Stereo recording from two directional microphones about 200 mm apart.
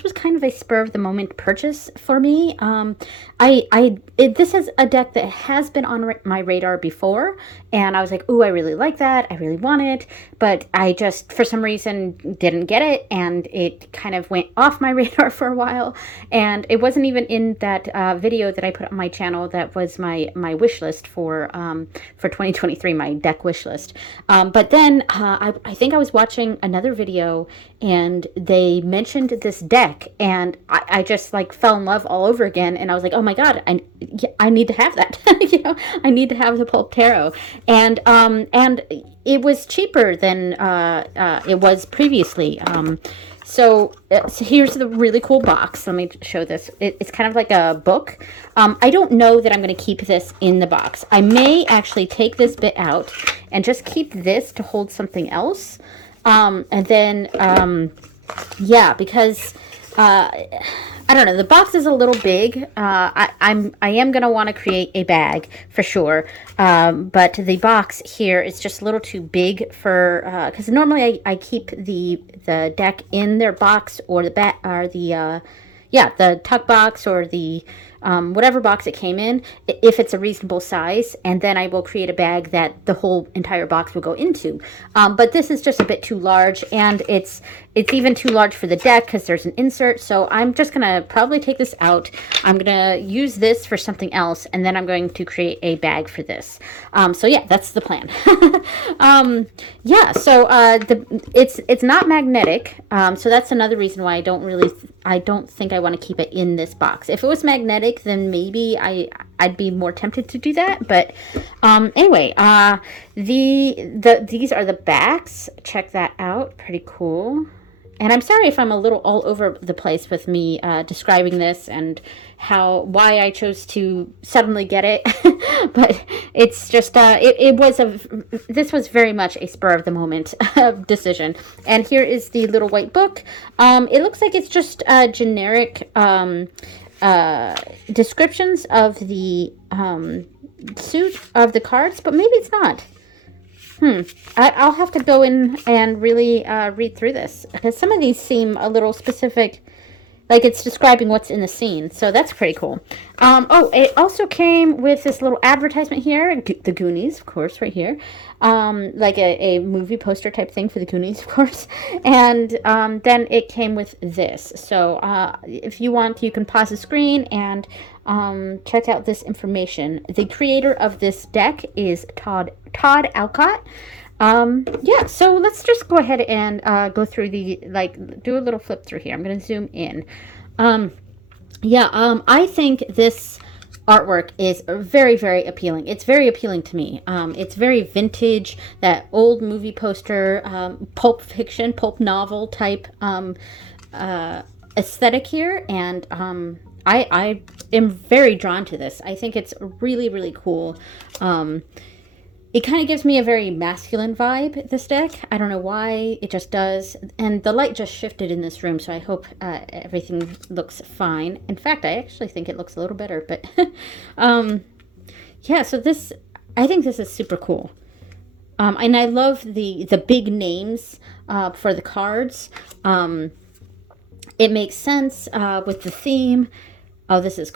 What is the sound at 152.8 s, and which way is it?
Speech, 30° left (ahead or behind).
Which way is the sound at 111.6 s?
30° left (ahead or behind).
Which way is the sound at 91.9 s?
45° right (ahead or behind).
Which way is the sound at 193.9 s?
30° right (ahead or behind).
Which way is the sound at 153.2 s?
50° left (ahead or behind).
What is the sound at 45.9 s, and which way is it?
Speech, 10° right (ahead or behind).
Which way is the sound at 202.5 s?
25° right (ahead or behind).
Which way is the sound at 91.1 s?
20° right (ahead or behind).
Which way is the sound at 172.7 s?
10° left (ahead or behind).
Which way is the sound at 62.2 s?
10° right (ahead or behind).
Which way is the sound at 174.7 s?
30° right (ahead or behind).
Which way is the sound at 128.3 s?
5° right (ahead or behind).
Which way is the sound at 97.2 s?
25° right (ahead or behind).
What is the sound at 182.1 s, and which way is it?
A woman's voice, 30° right (ahead or behind).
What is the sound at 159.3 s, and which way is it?
Speech, 20° right (ahead or behind).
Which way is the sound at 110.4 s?
Centre (ahead or behind).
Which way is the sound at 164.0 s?
30° right (ahead or behind).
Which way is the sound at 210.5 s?
30° right (ahead or behind).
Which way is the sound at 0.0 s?
25° right (ahead or behind).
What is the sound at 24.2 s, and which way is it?
A woman's voice, 30° right (ahead or behind).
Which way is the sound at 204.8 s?
35° right (ahead or behind).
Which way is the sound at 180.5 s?
30° right (ahead or behind).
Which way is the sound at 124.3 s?
15° right (ahead or behind).